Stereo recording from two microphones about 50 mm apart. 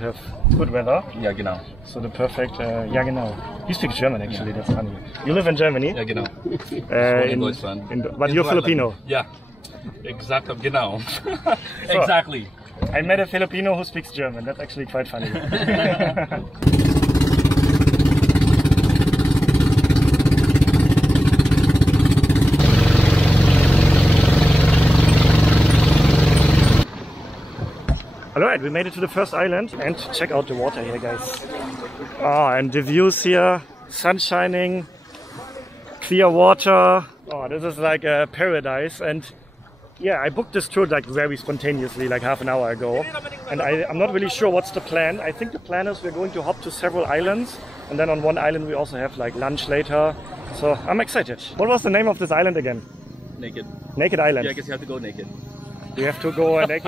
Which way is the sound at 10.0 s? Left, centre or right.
Centre.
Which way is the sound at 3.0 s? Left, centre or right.
Centre.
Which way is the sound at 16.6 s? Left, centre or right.
Left.